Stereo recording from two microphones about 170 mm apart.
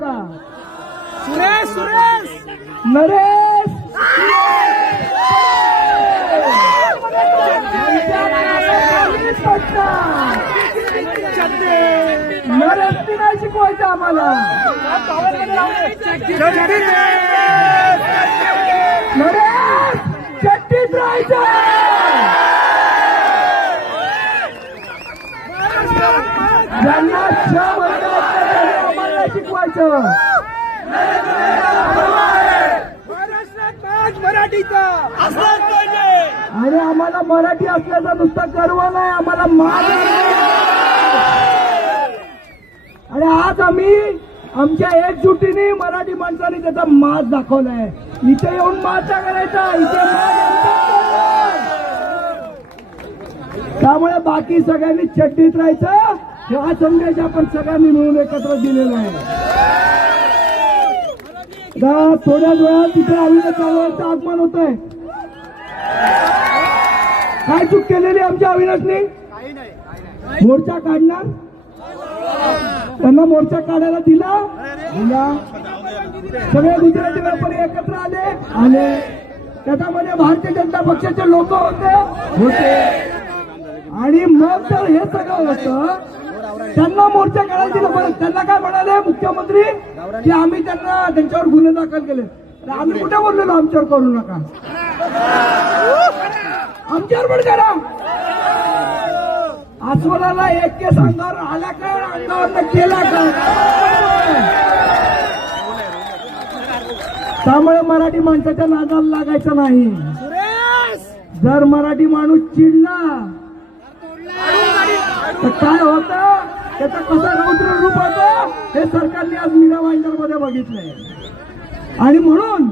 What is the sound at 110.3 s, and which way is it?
Cat, 30° right (ahead or behind).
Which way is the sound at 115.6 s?
10° left (ahead or behind).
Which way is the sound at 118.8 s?
5° left (ahead or behind).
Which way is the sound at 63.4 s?
Centre (ahead or behind).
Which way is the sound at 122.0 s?
10° left (ahead or behind).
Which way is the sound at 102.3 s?
5° left (ahead or behind).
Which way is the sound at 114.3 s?
65° right (ahead or behind).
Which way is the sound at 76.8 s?
10° left (ahead or behind).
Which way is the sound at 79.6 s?
10° left (ahead or behind).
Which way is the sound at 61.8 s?
10° left (ahead or behind).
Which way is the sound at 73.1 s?
Centre (ahead or behind).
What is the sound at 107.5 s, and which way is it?
A man's voice, 5° left (ahead or behind).